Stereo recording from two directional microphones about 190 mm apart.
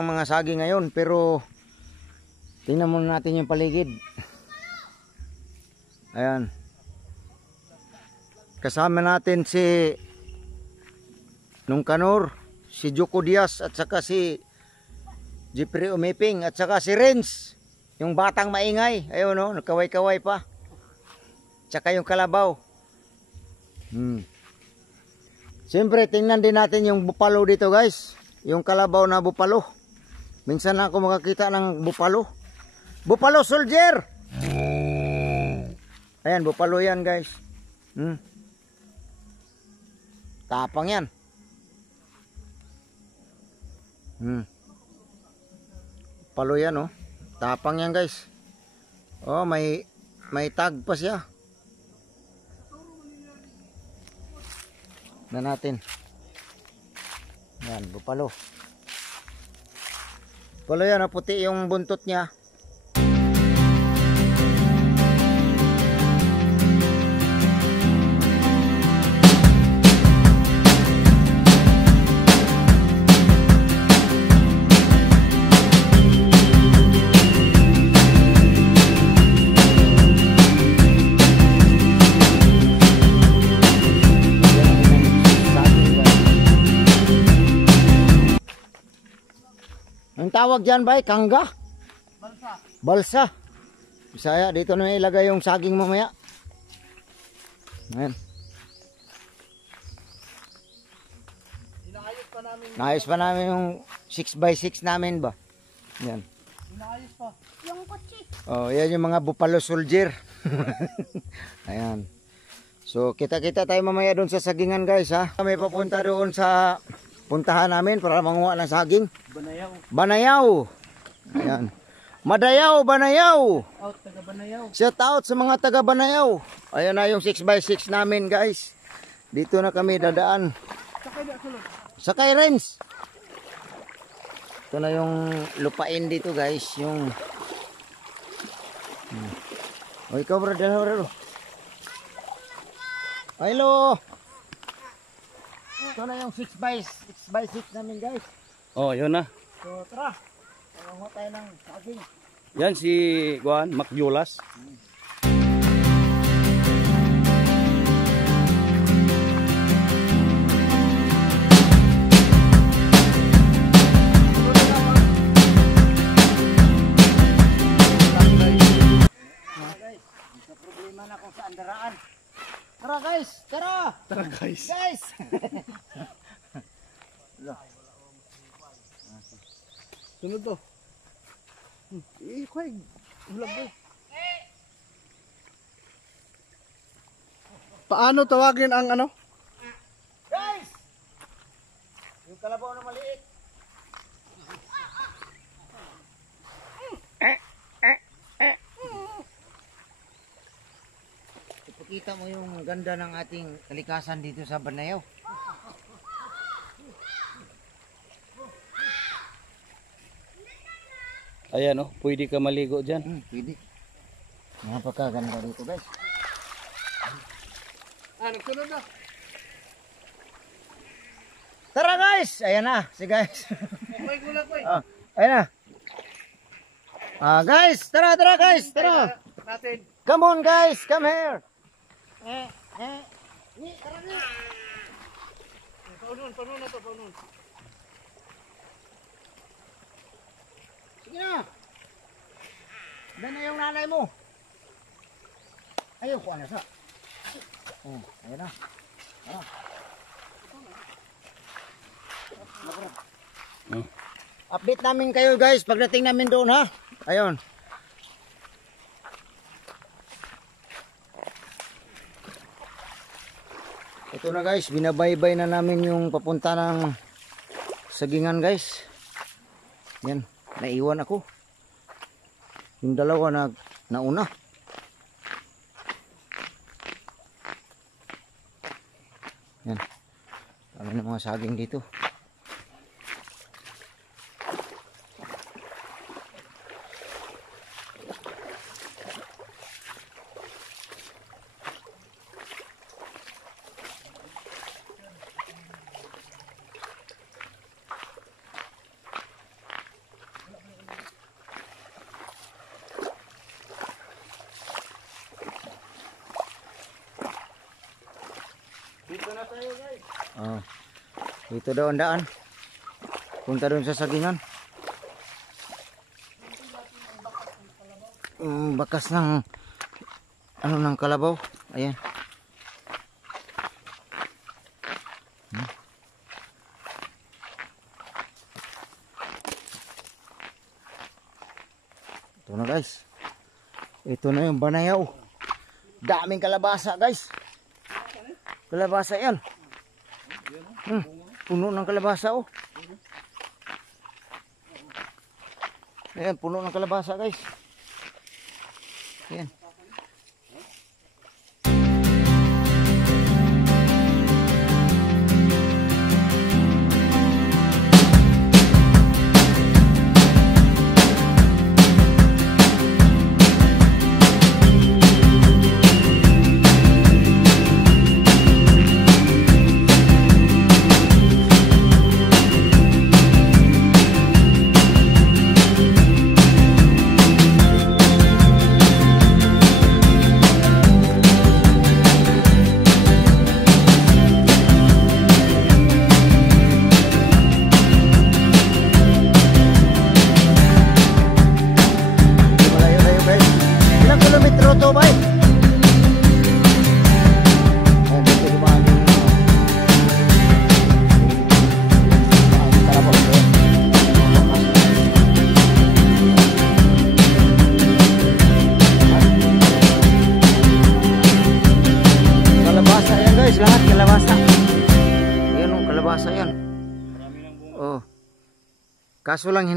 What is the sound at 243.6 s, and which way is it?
Speech, 55° left (ahead or behind).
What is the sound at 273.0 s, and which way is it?
Speech, 15° right (ahead or behind).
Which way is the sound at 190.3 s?
10° right (ahead or behind).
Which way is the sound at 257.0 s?
10° left (ahead or behind).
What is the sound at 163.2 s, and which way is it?
Music, centre (ahead or behind).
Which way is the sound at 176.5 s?
Centre (ahead or behind).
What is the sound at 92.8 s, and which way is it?
Speech, 25° left (ahead or behind).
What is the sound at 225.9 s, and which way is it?
Boat, 30° right (ahead or behind).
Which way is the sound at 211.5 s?
5° right (ahead or behind).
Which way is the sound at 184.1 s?
55° right (ahead or behind).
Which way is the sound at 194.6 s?
55° right (ahead or behind).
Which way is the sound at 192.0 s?
15° right (ahead or behind).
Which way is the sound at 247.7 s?
20° left (ahead or behind).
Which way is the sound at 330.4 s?
10° right (ahead or behind).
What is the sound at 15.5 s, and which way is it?
Speech, centre (ahead or behind).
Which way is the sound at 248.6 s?
20° left (ahead or behind).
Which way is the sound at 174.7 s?
40° right (ahead or behind).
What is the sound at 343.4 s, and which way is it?
Dog, 45° right (ahead or behind).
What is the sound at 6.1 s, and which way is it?
Speech, 5° left (ahead or behind).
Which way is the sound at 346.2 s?
Centre (ahead or behind).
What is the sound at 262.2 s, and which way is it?
Boat, centre (ahead or behind).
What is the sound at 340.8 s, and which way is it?
Speech, 5° right (ahead or behind).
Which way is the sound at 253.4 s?
Centre (ahead or behind).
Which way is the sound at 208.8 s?
30° right (ahead or behind).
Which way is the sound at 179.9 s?
35° left (ahead or behind).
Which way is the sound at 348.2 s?
45° right (ahead or behind).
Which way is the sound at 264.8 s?
Centre (ahead or behind).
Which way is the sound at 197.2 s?
15° right (ahead or behind).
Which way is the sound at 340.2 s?
Centre (ahead or behind).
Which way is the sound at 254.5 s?
35° left (ahead or behind).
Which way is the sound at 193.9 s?
20° right (ahead or behind).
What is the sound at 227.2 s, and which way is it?
Speech, 60° right (ahead or behind).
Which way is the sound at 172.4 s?
10° right (ahead or behind).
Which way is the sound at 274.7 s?
15° right (ahead or behind).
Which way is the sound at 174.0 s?
60° left (ahead or behind).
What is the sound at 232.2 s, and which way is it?
Speech, 5° left (ahead or behind).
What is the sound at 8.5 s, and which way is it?
Speech, 5° right (ahead or behind).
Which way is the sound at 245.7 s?
45° left (ahead or behind).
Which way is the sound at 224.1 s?
60° right (ahead or behind).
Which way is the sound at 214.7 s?
30° right (ahead or behind).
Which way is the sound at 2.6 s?
25° left (ahead or behind).